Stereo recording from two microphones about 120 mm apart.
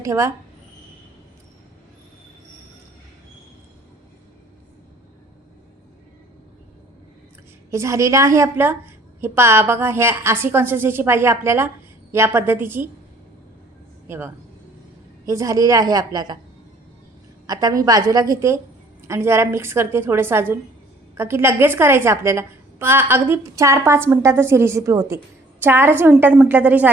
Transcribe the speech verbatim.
ठेवा. हे झालेलं आहे आपलं. हे पा बघा, हे अशी कन्सिस्टन्सी पाहिजे आपल्याला, या पद्धतीची. हे बघा, हे झालेलं आहे आपलं. आता आता मी बाजूला घेते आणि जरा मिक्स करते थोडंसं अजून, का की लगेच करायचं आपल्याला. पा अगदी चार पाच मिनटातच ही रेसिपी होते. चारच मिनटात म्हटलं तरी चालेल.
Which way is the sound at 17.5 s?
30° right (ahead or behind).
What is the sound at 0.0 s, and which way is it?
A woman's voice, 25° right (ahead or behind).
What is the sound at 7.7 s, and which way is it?
A woman's voice, 25° right (ahead or behind).